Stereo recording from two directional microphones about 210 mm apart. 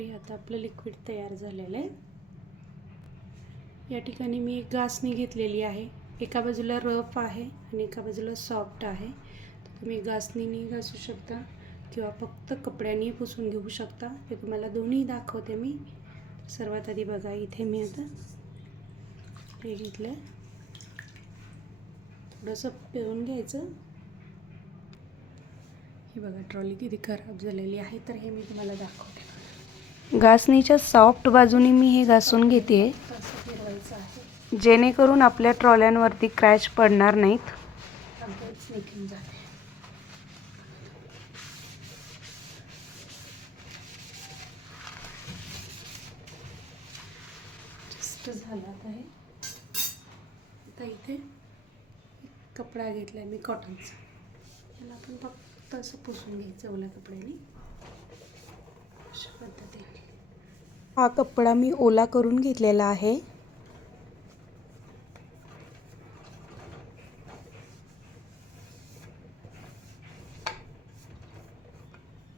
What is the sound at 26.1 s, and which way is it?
A woman's voice, 55° right (ahead or behind).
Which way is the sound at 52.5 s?
45° right (ahead or behind).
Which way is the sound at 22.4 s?
35° right (ahead or behind).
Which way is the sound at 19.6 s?
30° right (ahead or behind).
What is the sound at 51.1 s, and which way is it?
A woman's voice, 50° right (ahead or behind).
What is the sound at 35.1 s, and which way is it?
A woman's voice, 10° left (ahead or behind).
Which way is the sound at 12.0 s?
35° right (ahead or behind).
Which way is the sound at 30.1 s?
10° left (ahead or behind).